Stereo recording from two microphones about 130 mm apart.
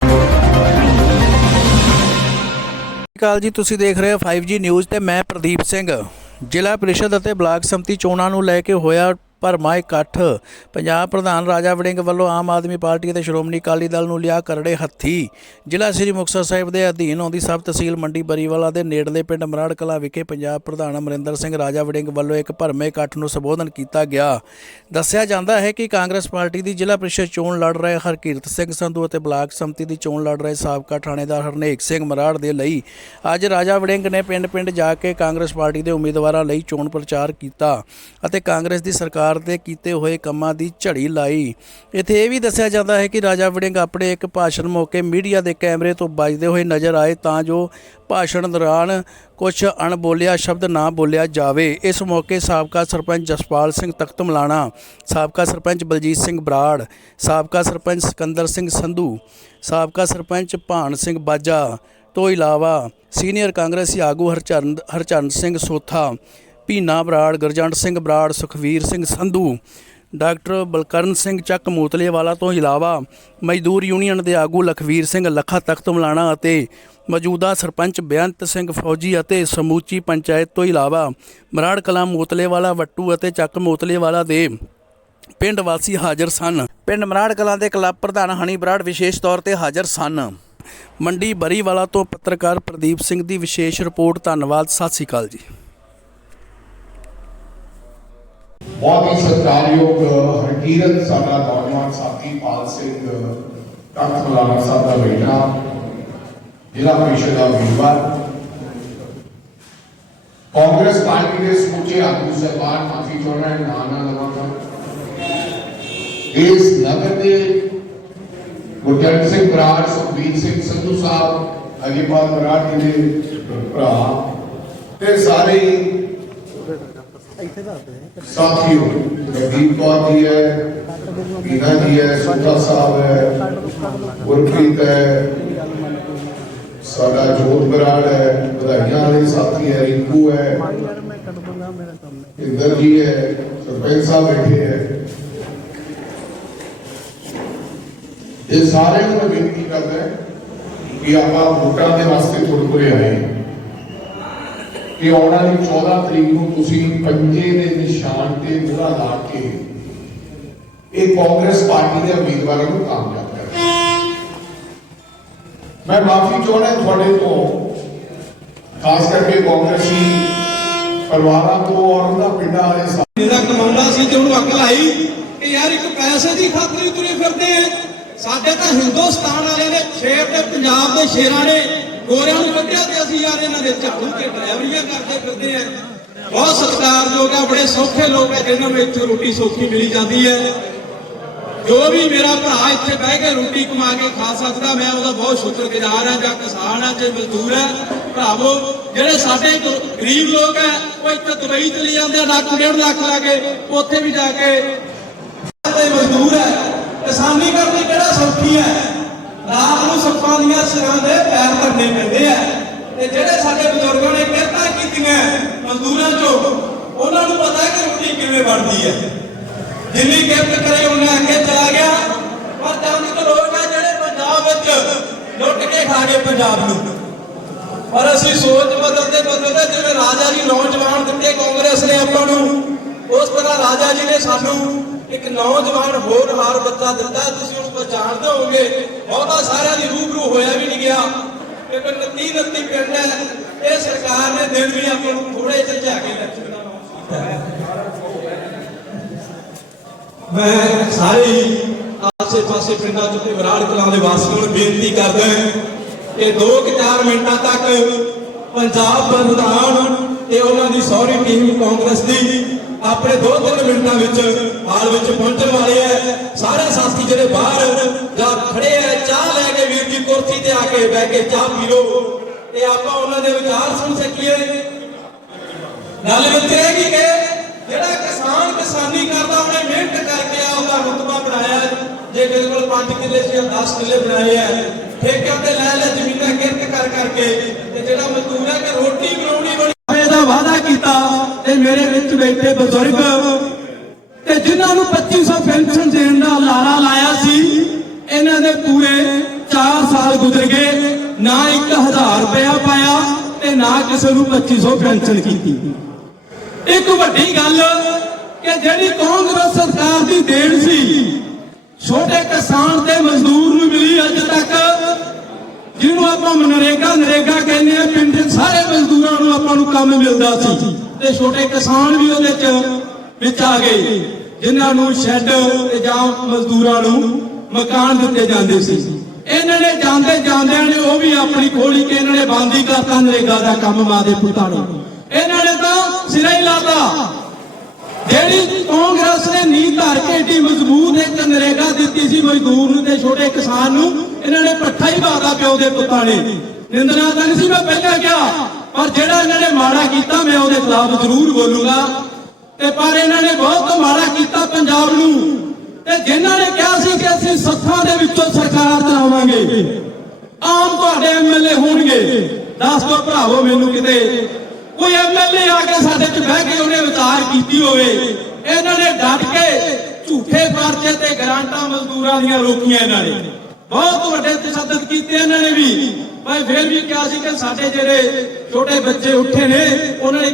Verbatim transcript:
ਕਾਲ ਜੀ, ਤੁਸੀਂ ਦੇਖ ਰਹੇ ਹੋ फाइव जी ਨਿਊਜ਼ ਤੇ ਮੈਂ ਪ੍ਰਦੀਪ ਸਿੰਘ। ਜ਼ਿਲ੍ਹਾ ਪ੍ਰੀਸ਼ਦ ਅਤੇ ਬਲਾਕ ਸੰਮਤੀ ਚੋਣਾਂ ਨੂੰ ਲੈ ਕੇ ਹੋਇਆ ਭਰਮਾ ਇਕੱਠ। ਪੰਜਾਬ ਪ੍ਰਧਾਨ ਰਾਜਾ ਵੜਿੰਗ ਵੱਲੋਂ ਆਮ ਆਦਮੀ ਪਾਰਟੀ ਅਤੇ ਸ਼੍ਰੋਮਣੀ ਅਕਾਲੀ ਦਲ ਨੂੰ ਲਿਆ ਕਰੜੇ ਹੱਥੀ। ਜ਼ਿਲ੍ਹਾ ਸ੍ਰੀ ਮੁਕਤਸਰ ਸਾਹਿਬ ਦੇ ਅਧੀਨ ਆਉਂਦੀ ਸਬ ਤਹਿਸੀਲ ਮੰਡੀ ਬਰੀਵਾਲਾ ਦੇ ਨੇੜਲੇ ਪਿੰਡ ਮਰਾੜ ਕਲਾਂ ਵਿਖੇ ਪੰਜਾਬ ਪ੍ਰਧਾਨ ਅਮਰਿੰਦਰ ਸਿੰਘ ਰਾਜਾ ਵੜਿੰਗ ਵੱਲੋਂ ਇੱਕ ਭਰਮੇ ਇਕੱਠ ਨੂੰ ਸੰਬੋਧਨ ਕੀਤਾ ਗਿਆ। ਦੱਸਿਆ ਜਾਂਦਾ ਹੈ ਕਿ ਕਾਂਗਰਸ ਪਾਰਟੀ ਦੀ ਜ਼ਿਲ੍ਹਾ ਪ੍ਰੀਸ਼ਦ ਚੋਣ ਲੜ ਰਹੇ ਹਰਕੀਰਤ ਸਿੰਘ ਸੰਧੂ ਅਤੇ ਬਲਾਕ ਸੰਮਤੀ ਦੀ ਚੋਣ ਲੜ ਰਹੇ ਸਾਬਕਾ ਥਾਣੇਦਾਰ ਹਰਨੇਕ ਸਿੰਘ ਮਰਾੜ ਦੇ ਲਈ ਅੱਜ ਰਾਜਾ ਵੜਿੰਗ ਨੇ ਪਿੰਡ ਪਿੰਡ ਜਾ ਕੇ ਕਾਂਗਰਸ ਪਾਰਟੀ ਦੇ ਉਮੀਦਵਾਰਾਂ ਲਈ ਚੋਣ ਪ੍ਰਚਾਰ ਕੀਤਾ ਅਤੇ ਕਾਂਗਰਸ ਦੀ ਸਰਕਾਰ ਦੇ ਕੀਤੇ ਹੋਏ ਕੰਮਾਂ ਦੀ ਝੜੀ ਲਾਈ। ਇੱਥੇ ਇਹ ਵੀ ਦੱਸਿਆ ਜਾਂਦਾ ਹੈ ਕਿ ਰਾਜਾ ਵੜਿੰਗ ਆਪਣੇ ਇੱਕ ਭਾਸ਼ਣ ਮੌਕੇ ਮੀਡੀਆ ਦੇ ਕੈਮਰੇ ਤੋਂ ਬਚਦੇ ਹੋਏ ਨਜ਼ਰ ਆਏ ਤਾਂ ਜੋ ਭਾਸ਼ਣ ਦੌਰਾਨ ਕੁਛ ਅਣਬੋਲਿਆ ਸ਼ਬਦ ਨਾ ਬੋਲਿਆ ਜਾਵੇ। ਇਸ ਮੌਕੇ ਸਾਬਕਾ ਸਰਪੰਚ ਜਸਪਾਲ ਸਿੰਘ ਤਖਤ ਮਲਾਣਾ, ਸਾਬਕਾ ਸਰਪੰਚ ਬਲਜੀਤ ਸਿੰਘ ਬਰਾੜ, ਸਾਬਕਾ ਸਰਪੰਚ ਸਿਕੰਦਰ ਸਿੰਘ ਸੰਧੂ, ਸਾਬਕਾ ਸਰਪੰਚ ਭਾਨ ਸਿੰਘ ਬਾਜਾ ਤੋਂ ਇਲਾਵਾ ਸੀਨੀਅਰ ਕਾਂਗਰਸੀ ਆਗੂ ਹਰਚਰਨ ਹਰਚਰਨ ਸਿੰਘ ਸੋਥਾ, ਭੀਨਾ ਬਰਾੜ, ਗੁਰਜੰਟ ਸਿੰਘ ਬਰਾੜ, ਸੁਖਵੀਰ ਸਿੰਘ ਸੰਧੂ, ਡਾਕਟਰ ਬਲਕਰਨ ਸਿੰਘ ਚੱਕ ਮੋਤਲੇਵਾਲਾ ਤੋਂ ਇਲਾਵਾ ਮਜ਼ਦੂਰ ਯੂਨੀਅਨ ਦੇ ਆਗੂ ਲਖਵੀਰ ਸਿੰਘ ਲੱਖਾ ਤਖਤ ਮਲਾਣਾ ਅਤੇ ਮੌਜੂਦਾ ਸਰਪੰਚ ਬੇਅੰਤ ਸਿੰਘ ਫੌਜੀ ਅਤੇ ਸਮੂਚੀ ਪੰਚਾਇਤ ਤੋਂ ਇਲਾਵਾ ਮਰਾੜ ਕਲਾਂ ਮੋਤਲੇਵਾਲਾ ਵੱਟੂ ਅਤੇ ਚੱਕ ਮੋਤਲੇਵਾਲਾ ਦੇ ਪਿੰਡ ਵਾਸੀ ਹਾਜ਼ਰ ਸਨ। ਪਿੰਡ ਮਰਾੜ ਕਲਾਂ ਦੇ ਕਲੱਬ ਪ੍ਰਧਾਨ ਹਨੀ ਬਰਾੜ ਵਿਸ਼ੇਸ਼ ਤੌਰ ਤੇ ਹਾਜ਼ਰ ਸਨ। ਮੰਡੀ ਬਰੀਵਾਲਾ ਤੋਂ ਪੱਤਰਕਾਰ ਪ੍ਰਦੀਪ ਸਿੰਘ ਦੀ ਵਿਸ਼ੇਸ਼ ਰਿਪੋਰਟ। ਧੰਨਵਾਦ। ਸਤਿ ਸ਼੍ਰੀ ਅਕਾਲ ਜੀ। बहुत ही सत्कारयोग हरकीरत साडा नौजवान साथी पाल सिंह तख्त मलाना साहब का बेटा, जिला परिषद का उम्मीदवार, कांग्रेस पार्टी के समूचे आगू साहबान माफी चाहना है नाना लवांगा इस नगर के गुरजंट सिंह बराड़, सुखबीर सिंह संधू साहब, अलीपाल बराड़ जी के भरा ते सारे साथियों नवीन कौर जी है, मीना जी है, सुधा साहब है, गुरप्रीत है, साडा जोत बराड़ है, बधाइयां वाले साथी है, रिंकू है, इंदर जी है, सरपंच साहब बैठे है। ये सारे मैं बेनती करता है कि आप वोटां दे वास्ते थोड़े थोड़े आए कि आने वाली चौदह तरीक को तुसी पंजे दे निशान ते मोहरा ला के एक कांग्रेस पार्टी के उम्मीदवारों को कामयाब करें। मैं माफी चाहना थोड़े तो खास करके कांग्रेसी परिवारों को और उन्होंने पिंडा वाले जिहड़ा कमाउंदा सी ते उहनूं अकल आई कि यार एक पैसे की खातिर ही तुरे फिरदे हैं। साडे तां हिंदुस्तान वाले ने शेर ते पंजाब दे शेरां ने गोरियां नूं कढिया ते असीं यार इन्हां दे झाड़ू ते ड्राइवरियां करदे फिरदे हैं। बहुत सत्कारयोग है, बड़े सौखे लोग है जिन्हां नूं इत्थे रोटी सौखी मिली जाती है। ਜੋ ਵੀ ਮੇਰਾ ਭਰਾ ਇੱਥੇ ਬਹਿ ਕੇ ਰੋਟੀ ਕਮਾ ਕੇ ਖਾ ਸਕਦਾ ਮੈਂ ਉਹਦਾ ਬਹੁਤ ਸ਼ੁਕਰਗੁਜ਼ਾਰ ਹਾਂ। ਜਾਂ ਕਿਸਾਨ ਹੈ ਜਾਂ ਮਜ਼ਦੂਰ ਹੈ ਭਰਾਵੋ, ਜਿਹੜੇ ਸਾਡੇ ਗਰੀਬ ਲੋਕ ਹੈ ਉਹ ਇੱਥੇ ਦੁਬਈ ਚਲੇ ਜਾਂਦੇ ਲੱਖ ਡੇਢ ਲੱਖ ਲਾ ਕੇ, ਉੱਥੇ ਵੀ ਜਾ ਕੇ ਮਜ਼ਦੂਰ ਹੈ। ਕਿਸਾਨੀ ਕਰਨੀ ਕਿਹੜਾ ਸੌਖੀ ਹੈ, ਰਾਤ ਨੂੰ ਸੱਪਾਂ ਦੀਆਂ ਸਿਰਾਂ ਦੇ ਪੈਰ ਭਰਨੇ ਪੈਂਦੇ ਆ। ਤੇ ਜਿਹੜੇ ਸਾਡੇ ਬਜ਼ੁਰਗਾਂ ਨੇ ਕਿਰਤਾਂ ਕੀਤੀਆਂ ਮਜ਼ਦੂਰਾਂ ਚੋਂ, ਉਹਨਾਂ ਨੂੰ ਪਤਾ ਕਿ ਰੋਟੀ ਕਿਵੇਂ ਬਣਦੀ ਹੈ। ਜਿੰਨੀ ਕਿਰਤ ਕਰੇ ਉਹਨੇ ਅੱਗੇ ਚਲਾ ਗਿਆ। ਪਰ ਚੰਦ ਲੋਕ ਆ ਜਿਹੜੇ ਪੰਜਾਬ ਵਿੱਚ ਲੁੱਟ ਕੇ ਖਾ ਗਏ ਪੰਜਾਬ ਨੂੰ। ਪਰ ਅਸੀਂ ਸੋਚ ਬਦਲਦੇ ਬਦਲਦੇ ਜਿਵੇਂ ਰਾਜਾ ਜੀ ਨੌਜਵਾਨ ਦਿੱਤੇ ਕਾਂਗਰਸ ਨੇ ਆਪਾਂ ਨੂੰ, ਉਸ ਤਰ੍ਹਾਂ ਰਾਜਾ ਜੀ ਨੇ ਸਾਨੂੰ ਇੱਕ ਨੌਜਵਾਨ ਹੋਣਹਾਰ ਬੱਚਾ ਦਿੱਤਾ। ਤੁਸੀਂ ਉਹਨੂੰ ਪਛਾਣਦੇ ਹੋਵੋਗੇ, ਬਹੁਤਾ ਸਾਰਿਆਂ ਦੀ ਰੂਬਰੂ ਹੋਇਆ ਵੀ ਨਹੀਂ ਗਿਆ ਕਿਉਂਕਿ ਉਨੱਤੀ ਉਨੱਤੀ ਪਿੰਡ ਹੈ। ਇਹ ਸਰਕਾਰ ਨੇ ਦਿਨ ਵੀ ਆਪਾਂ ਨੂੰ ਥੋੜੇ ਜਿਹੇ ਝਾ ਕੇ ਇਲੈਕਸ਼ਨ ਦਾ ਅਨਾਉਂਸ ਕੀਤਾ। ਮੈਂ ਸਾਰੇ ਆਸੇ ਪਾਸੇ ਪਿੰਡਾਂ ਚ ਤੇ ਵਰਾੜ ਕਲਾਂ ਦੇ ਵਾਸੀਆਂ ਨੂੰ ਬੇਨਤੀ ਕਰਦਾ ਕਿ ਦੋ ਕਿ ਚਾਰ ਮਿੰਟਾਂ ਤੱਕ ਪੰਜਾਬ ਪ੍ਰਧਾਨ ਤੇ ਉਹਨਾਂ ਦੀ ਸਹੁਰੀ ਟੀਮ ਕਾਂਗਰਸ ਦੀ ਆਪਣੇ ਦੋ ਤਿੰਨ ਮਿੰਟਾਂ ਵਿੱਚ ਹਾਲ ਵਿੱਚ ਪਹੁੰਚਣ ਵਾਲੇ ਹੈ। ਸਾਰੇ ਸਾਥੀ ਜਿਹੜੇ ਬਾਹਰ ਜਾਂ ਖੜੇ ਹੈ, ਚਾਹ ਲੈ ਕੇ ਵੀਰ ਜੀ ਕੁਰਸੀ ਤੇ ਆ ਕੇ ਬਹਿ ਕੇ ਚਾਹ ਪੀ ਲਓ ਤੇ ਆਪਾਂ ਉਹਨਾਂ ਦੇ ਵਿਚਾਰ ਸੁਣ ਸਕੀਏ। ਗੱਲ ਵਿੱਚ ਇਹ ਕਿ ਜਿਹੜਾ ਕਿਸਾਨ ਕਿਸਾਨੀ ਕਰਦਾ ਉਹਨੇ ਮਿਹਨਤ ਕਰਕੇ ਆ ਉਹਦਾ ਰੁਤਬਾ ਬਣਾਇਆ। ਜੇ ਕਿਸੇ ਕੋਲ ਪੰਜ ਕਿੱਲੇ ਸੀ ਦਸ ਕਿੱਲੇ ਬਣਾਏ ਹੈ, ਠੇਕਿਆਂ ਤੇ ਲੈ ਲੈ ਜ਼ਮੀਨਾਂ ਕਿਰਤ ਕਰ ਕਰਕੇ। ਤੇ ਜਿਹੜਾ ਮਜ਼ਦੂਰ ਹੈ ਕਿ ਰੋਟੀ ਬਣਾਉਣੀ ਬੜੀ ਇਹਦਾ ਵਾਅਦਾ ਕੀਤਾ। ਤੇ ਮੇਰੇ ਵਿੱਚ ਬੈਠੇ ਬਜ਼ੁਰਗ ਤੇ ਜਿਨ੍ਹਾਂ ਨੂੰ ਪੱਚੀ ਸੌ ਪੈਨਸ਼ਨ ਦੇਣ ਦਾ ਲਾਰਾ ਲਾਇਆ ਸੀ, ਇਹਨਾਂ ਦੇ ਪੂਰੇ ਚਾਰ ਸਾਲ ਗੁਜ਼ਰ ਗਏ, ਨਾ ਇੱਕ ਹਜ਼ਾਰ ਰੁਪਇਆ ਪਾਇਆ ਤੇ ਨਾ ਕਿਸੇ ਨੂੰ ਪੱਚੀ ਸੌ ਪੈਨਸ਼ਨ ਕੀਤੀ। ਇੱਕ ਵੱਡੀ ਗੱਲ ਕਿ ਜਿਹੜੀ ਕਾਂਗਰਸ ਸਰਕਾਰ ਦੀ ਦੇਣ ਸੀ ਛੋਟੇ ਕਿਸਾਨ ਤੇ ਮਜ਼ਦੂਰ ਨੂੰ ਮਿਲੀ ਅੱਜ ਤੱਕ, ਜਿਹਨੂੰ ਆਪਾਂ ਮਨਰੇਗਾ ਨਰੇਗਾ ਕਹਿੰਦੇ ਆ। ਪਿੰਡ ਸਾਰੇ ਮਜ਼ਦੂਰਾਂ ਨੂੰ ਆਪਾਂ ਨੂੰ ਕੰਮ ਮਿਲਦਾ ਸੀ ਤੇ ਛੋਟੇ ਕਿਸਾਨ ਵੀ ਉਹਦੇ ਚ ਵਿੱਚ ਆ ਗਏ, ਜਿਨ੍ਹਾਂ ਨੂੰ ਸ਼ੈੱਡ ਤੇ ਜਾਂ ਮਜ਼ਦੂਰਾਂ ਨੂੰ ਮਕਾਨ ਦਿੱਤੇ ਜਾਂਦੇ ਸੀ। ਇਹਨਾਂ ਨੇ ਜਾਂਦੇ ਜਾਂਦਿਆਂ ਨੇ ਉਹ ਵੀ ਆਪਣੀ ਖੋਲੀ ਕੇ ਇਹਨਾਂ ਨੇ ਬੰਦ ਹੀ ਕਰਤਾ ਨਰੇਗਾ ਦਾ ਕੰਮ। ਮਾਂ ਦੇ ਪੁੱਤਾਂ ਨੂੰ ਇਹਨਾਂ ਨੇ ਤਾਂ ਸਿਰਾ ਹੀ ਲਾਤਾ। ਜਿਹੜੀ ਕਾਂਗਰਸ ਨੇ ਨੀਂਹ ਧਰ ਕੇ ਏਡੀ ਮਜ਼ਬੂਤ ਇੱਕ ਨਰੇਗਾ ਦਿੱਤੀ ਸੀ ਮਜ਼ਦੂਰ ਨੂੰ ਤੇ ਛੋਟੇ ਕਿਸਾਨ ਨੂੰ, ਇਹਨਾਂ ਨੇ ਪੱਠਾ ਹੀ ਬਾਦਾ ਪਿਓ ਦੇ ਪੁੱਤਾਂ ਨੇ। ਨਿੰਦਣਾ ਤਾਂ ਨਹੀਂ ਸੀ ਮੈਂ ਪਹਿਲਾਂ ਕਿਹਾ, ਪਰ ਜਿਹੜਾ ਇਹਨਾਂ ਨੇ ਮਾੜਾ ਕੀਤਾ ਮੈਂ ਉਹਦੇ ਖਿਲਾਫ ਜ਼ਰੂਰ ਬੋਲੂਗਾ। ਤੇ ਪਰ ਇਹਨਾਂ ਨੇ ਬਹੁਤ ਮਾੜਾ ਕੀਤਾ ਪੰਜਾਬ ਨੂੰ। ਤੇ ਜਿਨ੍ਹਾਂ ਨੇ ਕਿਹਾ ਸੀ ਕਿ ਅਸੀਂ ਸੱਥਾਂ ਦੇ ਵਿੱਚੋਂ ਸਰਕਾਰ ਚਲਾਵਾਂਗੇ, ਆਮ ਤੁਹਾਡੇ ਐਮ ਐਲ ਏ ਹੋਣਗੇ, ਦੱਸ ਦਿਓ ਭਰਾਵੋ ਮੈਨੂੰ ਕਿਤੇ ਕੋਈ ਐਮ ਐਲ ਏ ਆ ਕੇ ਸਾਡੇ ਚ ਬਹਿ ਕੇ ਉਹਨੇ ਵਿਚਾਰ ਕੀਤੀ ਹੋਵੇ। ਇਹਨਾਂ ਨੇ ਡਟ ਕੇ ਝੂਠੇ ਪਰਚੇ ਤੇ ਗਰਾਂਟਾਂ ਮਜ਼ਦੂਰਾਂ ਦੀਆਂ ਰੋਕੀਆਂ। ਇਹਨਾਂ ਨੇ ਬਹੁਤ ਵੱਡੇ ਤਸ਼ੱਦਦ ਕੀਤੇ ਇਹਨਾਂ ਨੇ ਵੀ, ਪਰ ਫਿਰ ਵੀ ਕਿਹਾ ਸੀ ਕਿ ਸਾਡੇ ਜਿਹੜੇ ਛੋਟੇ ਬੱਚੇ ਉੱਠੇ ਨੇ ਉਹਨਾਂ ਨੇ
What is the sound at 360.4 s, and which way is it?
A man's voice, 30° left (ahead or behind).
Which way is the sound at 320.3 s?
25° left (ahead or behind).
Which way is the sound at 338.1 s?
30° left (ahead or behind).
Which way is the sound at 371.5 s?
30° left (ahead or behind).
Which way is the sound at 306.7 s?
25° left (ahead or behind).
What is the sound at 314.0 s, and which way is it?
Music, 25° left (ahead or behind).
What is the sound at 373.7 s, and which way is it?
A man's voice, 30° left (ahead or behind).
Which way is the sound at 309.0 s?
25° left (ahead or behind).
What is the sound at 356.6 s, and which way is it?
Music, 25° left (ahead or behind).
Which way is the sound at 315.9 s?
25° left (ahead or behind).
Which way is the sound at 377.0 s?
30° left (ahead or behind).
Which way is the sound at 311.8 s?
25° left (ahead or behind).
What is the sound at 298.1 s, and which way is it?
Music, 25° left (ahead or behind).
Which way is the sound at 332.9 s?
25° left (ahead or behind).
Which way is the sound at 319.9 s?
15° left (ahead or behind).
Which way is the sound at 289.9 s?
30° left (ahead or behind).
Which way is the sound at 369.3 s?
25° left (ahead or behind).